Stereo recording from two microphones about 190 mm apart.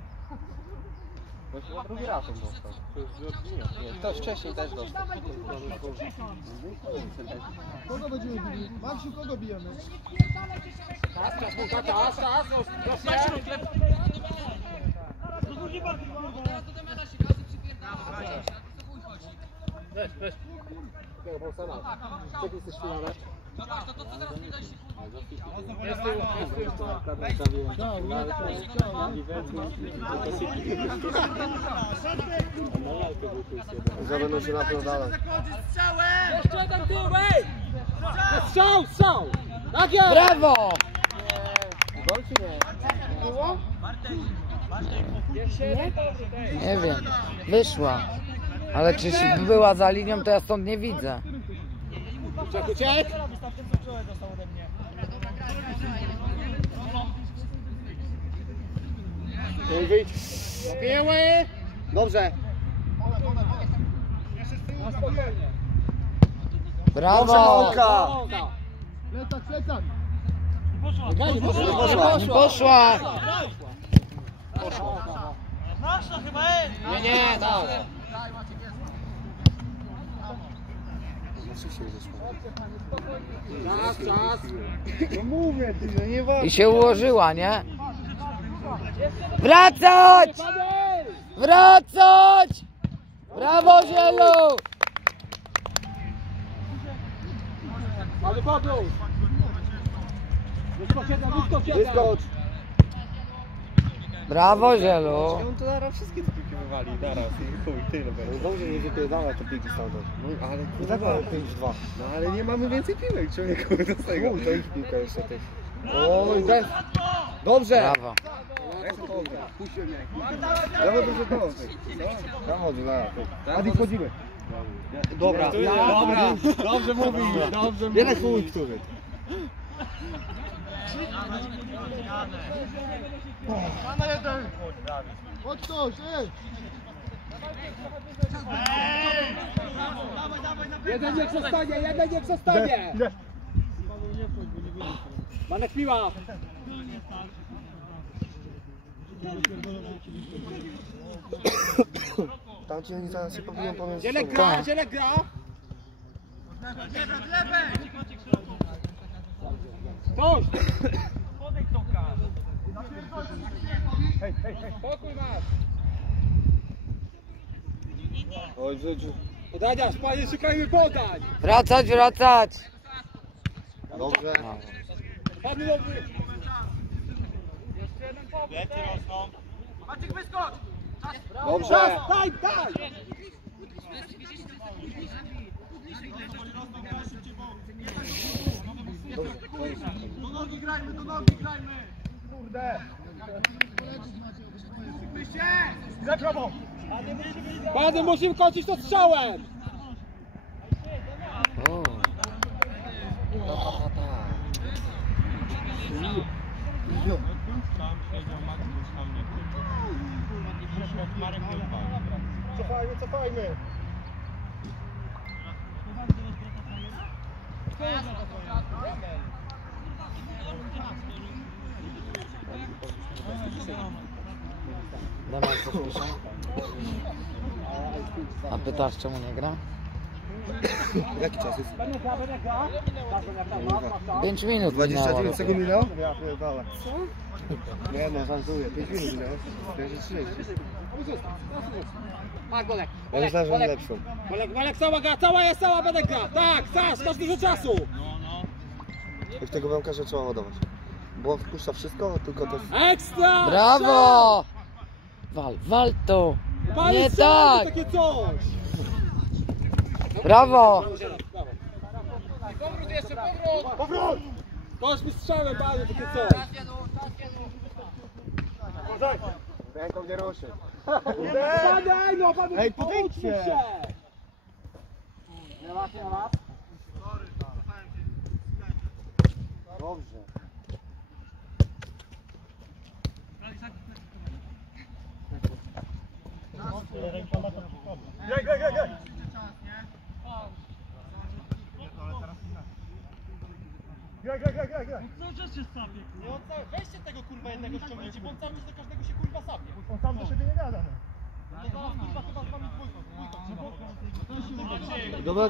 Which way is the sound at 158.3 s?
30° left (ahead or behind).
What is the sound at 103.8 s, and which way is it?
Basketball bounce, 10° right (ahead or behind).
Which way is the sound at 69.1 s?
25° left (ahead or behind).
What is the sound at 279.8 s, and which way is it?
Speech, 10° right (ahead or behind).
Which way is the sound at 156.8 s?
45° left (ahead or behind).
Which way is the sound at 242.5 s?
55° right (ahead or behind).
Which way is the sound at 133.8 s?
10° right (ahead or behind).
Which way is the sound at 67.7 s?
15° right (ahead or behind).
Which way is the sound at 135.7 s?
25° left (ahead or behind).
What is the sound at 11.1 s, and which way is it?
Speech, 55° right (ahead or behind).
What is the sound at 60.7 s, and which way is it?
Speech, 50° right (ahead or behind).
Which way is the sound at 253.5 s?
20° left (ahead or behind).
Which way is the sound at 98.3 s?
30° right (ahead or behind).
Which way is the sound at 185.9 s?
60° left (ahead or behind).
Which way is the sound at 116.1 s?
50° right (ahead or behind).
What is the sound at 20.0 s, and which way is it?
Speech, 55° right (ahead or behind).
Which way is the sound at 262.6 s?
55° right (ahead or behind).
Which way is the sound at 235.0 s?
55° right (ahead or behind).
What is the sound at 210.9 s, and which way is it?
Speech, 40° left (ahead or behind).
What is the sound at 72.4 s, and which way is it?
Speech, 40° left (ahead or behind).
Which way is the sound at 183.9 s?
60° left (ahead or behind).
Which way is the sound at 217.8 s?
55° left (ahead or behind).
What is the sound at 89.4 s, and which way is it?
Speech, 5° right (ahead or behind).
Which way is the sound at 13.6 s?
35° left (ahead or behind).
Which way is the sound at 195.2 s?
45° right (ahead or behind).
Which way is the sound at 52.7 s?
35° right (ahead or behind).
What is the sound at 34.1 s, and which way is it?
A man's voice, 45° right (ahead or behind).